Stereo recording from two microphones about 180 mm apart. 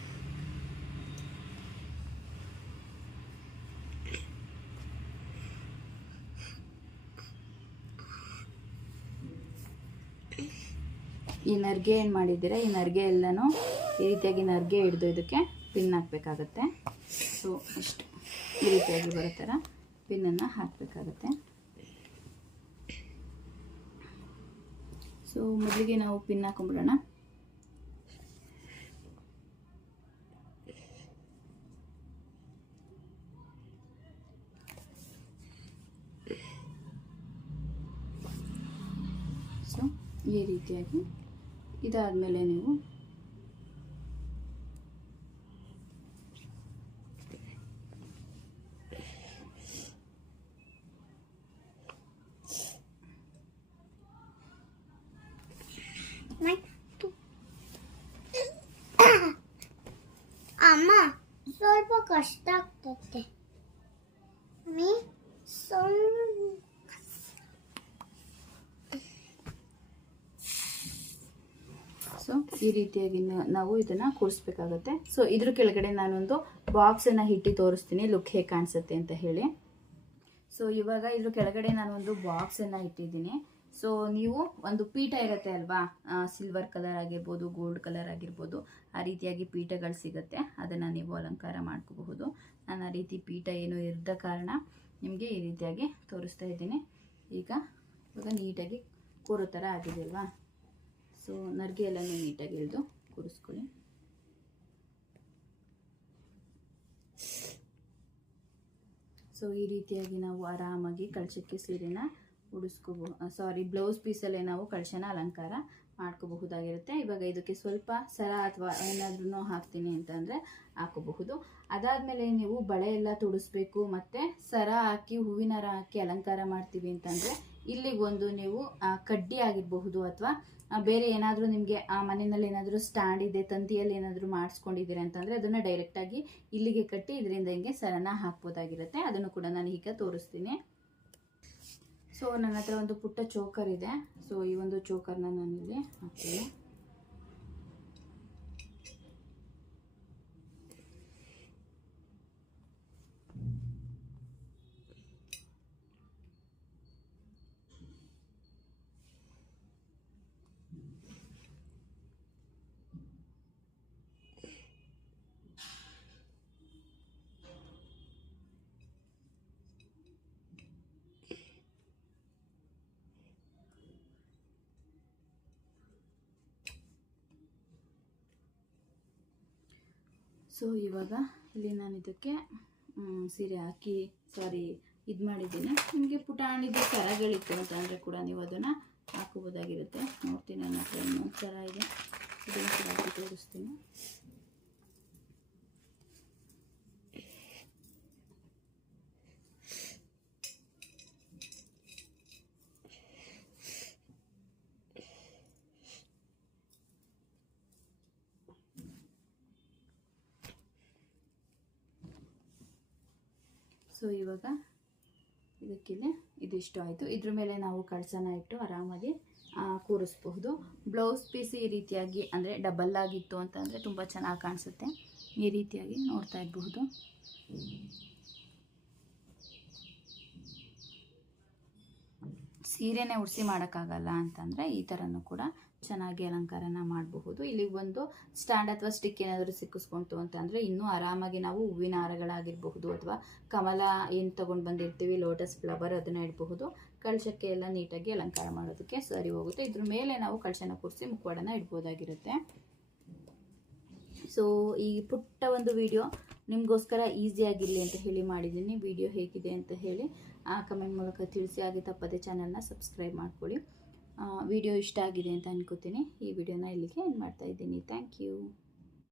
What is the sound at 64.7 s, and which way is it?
Babbling, 40° right (ahead or behind).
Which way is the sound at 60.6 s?
50° right (ahead or behind).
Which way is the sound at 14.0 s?
10° right (ahead or behind).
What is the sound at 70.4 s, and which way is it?
Snake, 10° left (ahead or behind).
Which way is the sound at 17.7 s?
20° right (ahead or behind).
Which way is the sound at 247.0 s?
20° right (ahead or behind).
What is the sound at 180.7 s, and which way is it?
Speech, 20° right (ahead or behind).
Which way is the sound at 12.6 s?
25° right (ahead or behind).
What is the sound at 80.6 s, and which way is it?
A woman's voice, 15° right (ahead or behind).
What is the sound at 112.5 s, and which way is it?
A woman's voice, 15° right (ahead or behind).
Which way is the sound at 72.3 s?
20° right (ahead or behind).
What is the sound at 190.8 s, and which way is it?
Speech, 65° right (ahead or behind).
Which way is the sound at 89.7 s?
15° right (ahead or behind).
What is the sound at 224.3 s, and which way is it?
A woman's voice, 10° right (ahead or behind).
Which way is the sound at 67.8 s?
35° right (ahead or behind).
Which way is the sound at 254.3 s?
20° right (ahead or behind).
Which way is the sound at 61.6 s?
45° right (ahead or behind).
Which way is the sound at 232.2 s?
25° right (ahead or behind).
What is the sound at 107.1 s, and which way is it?
Sneeze, 65° right (ahead or behind).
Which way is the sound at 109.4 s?
15° right (ahead or behind).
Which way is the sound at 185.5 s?
65° right (ahead or behind).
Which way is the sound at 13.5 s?
30° right (ahead or behind).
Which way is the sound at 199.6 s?
60° right (ahead or behind).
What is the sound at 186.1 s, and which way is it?
Speech, 30° right (ahead or behind).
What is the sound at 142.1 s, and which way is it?
Speech, 15° right (ahead or behind).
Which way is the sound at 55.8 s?
45° right (ahead or behind).